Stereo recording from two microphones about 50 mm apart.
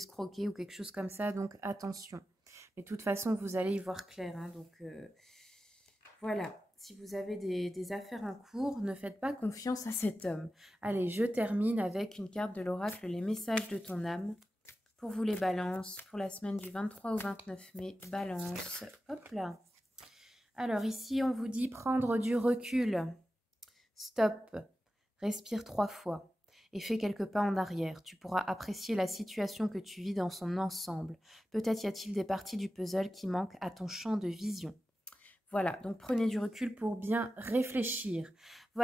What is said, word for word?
escroquer ou quelque chose comme ça, donc attention. Mais de toute façon, vous allez y voir clair, hein, donc euh, voilà. Si vous avez des, des affaires en cours, ne faites pas confiance à cet homme. Allez, je termine avec une carte de l'oracle, les messages de ton âme. Pour vous les balances, pour la semaine du vingt-trois au vingt-neuf mai, balance. Hop là. Alors ici, on vous dit prendre du recul. Stop. Respire trois fois et fais quelques pas en arrière. Tu pourras apprécier la situation que tu vis dans son ensemble. Peut-être y a-t-il des parties du puzzle qui manquent à ton champ de vision. Voilà, donc prenez du recul pour bien réfléchir. Voilà.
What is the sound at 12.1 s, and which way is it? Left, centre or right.
Speech, centre.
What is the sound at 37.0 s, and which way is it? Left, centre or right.
Speech, right.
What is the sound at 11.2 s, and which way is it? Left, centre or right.
Speech, right.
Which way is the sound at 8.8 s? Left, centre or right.
Right.